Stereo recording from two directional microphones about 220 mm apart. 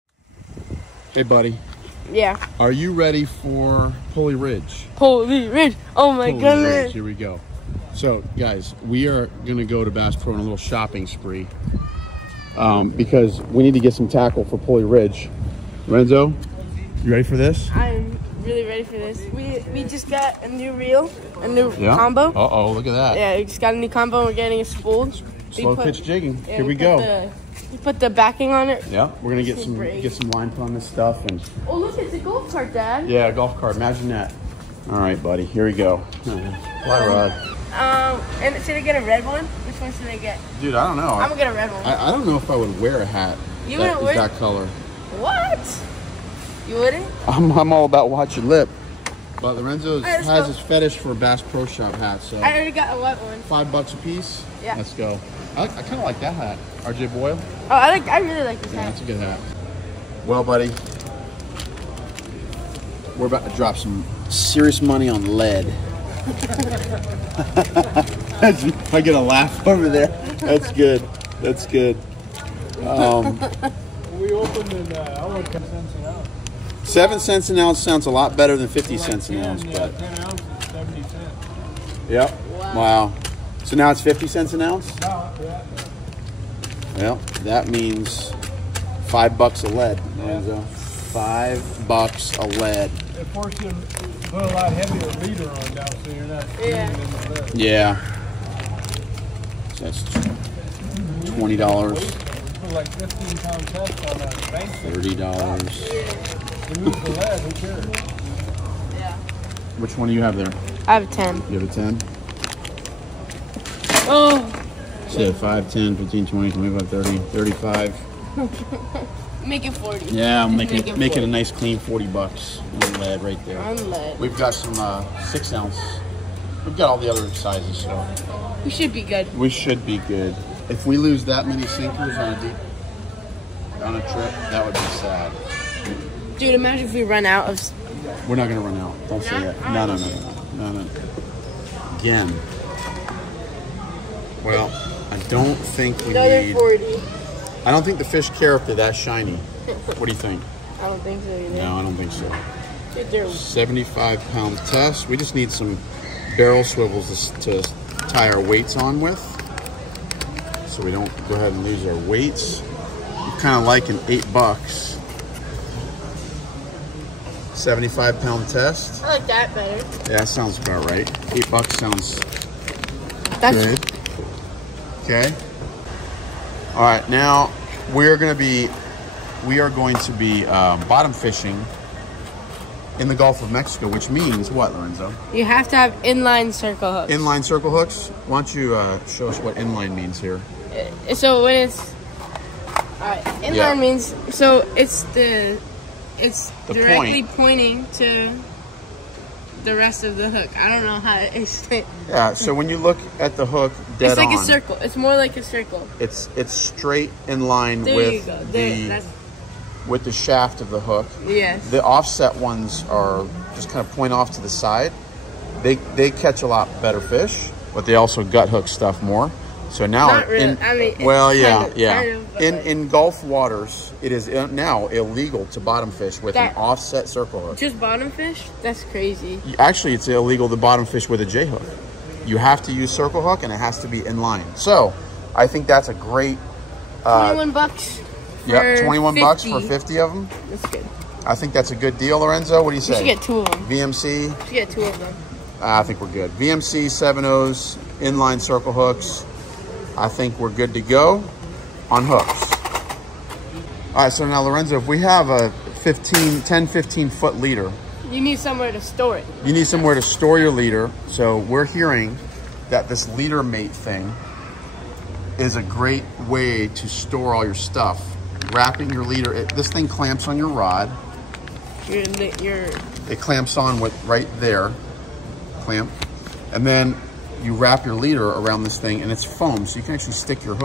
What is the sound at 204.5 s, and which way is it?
Speech, 45° left (ahead or behind).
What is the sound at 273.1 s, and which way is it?
Speech, centre (ahead or behind).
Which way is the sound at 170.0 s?
20° left (ahead or behind).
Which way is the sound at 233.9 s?
15° left (ahead or behind).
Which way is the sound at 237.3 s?
Centre (ahead or behind).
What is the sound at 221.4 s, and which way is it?
A man's voice, 30° left (ahead or behind).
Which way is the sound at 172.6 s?
Centre (ahead or behind).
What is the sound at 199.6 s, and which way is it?
A woman's voice, 40° left (ahead or behind).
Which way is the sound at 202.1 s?
10° left (ahead or behind).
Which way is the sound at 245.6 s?
15° left (ahead or behind).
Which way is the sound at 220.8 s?
15° left (ahead or behind).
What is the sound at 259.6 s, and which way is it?
Speech, 20° left (ahead or behind).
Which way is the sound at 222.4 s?
15° left (ahead or behind).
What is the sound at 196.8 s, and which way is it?
Speech, 40° left (ahead or behind).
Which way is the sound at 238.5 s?
15° left (ahead or behind).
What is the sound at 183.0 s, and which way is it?
Speech, 15° left (ahead or behind).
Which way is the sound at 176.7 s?
15° left (ahead or behind).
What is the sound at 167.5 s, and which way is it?
Speech, 15° left (ahead or behind).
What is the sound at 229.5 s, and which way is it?
A man's voice, 20° left (ahead or behind).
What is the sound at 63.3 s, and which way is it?
Speech, centre (ahead or behind).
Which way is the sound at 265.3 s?
10° left (ahead or behind).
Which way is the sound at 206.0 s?
5° left (ahead or behind).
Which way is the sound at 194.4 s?
45° left (ahead or behind).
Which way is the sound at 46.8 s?
Centre (ahead or behind).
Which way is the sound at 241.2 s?
15° left (ahead or behind).